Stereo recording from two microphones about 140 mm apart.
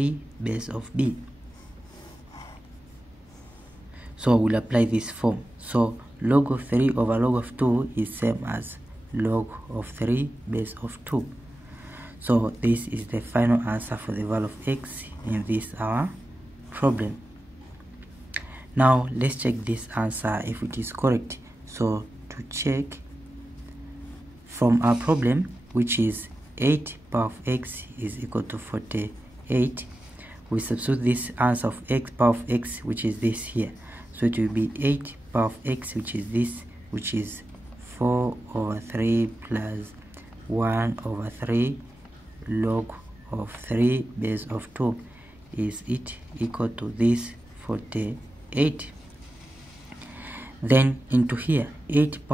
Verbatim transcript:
base of b. So we'll apply this form. So log of three over log of two is same as log of three base of two. So this is the final answer for the value of x in this our problem. Now let's check this answer if it is correct. So to check from our problem, which is eight power of x is equal to forty-eight, we substitute this answer of x power of x, which is this here. So it will be eight power of x, which is this, which is four over three plus one over three log of three base of two. Is it equal to this forty-eight? Then into here, eight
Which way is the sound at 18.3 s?
10° right (ahead or behind).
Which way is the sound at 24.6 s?
20° right (ahead or behind).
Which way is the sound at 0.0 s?
10° right (ahead or behind).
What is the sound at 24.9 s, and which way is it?
Speech, 10° right (ahead or behind).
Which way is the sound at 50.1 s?
15° right (ahead or behind).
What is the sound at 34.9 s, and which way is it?
Speech, 15° right (ahead or behind).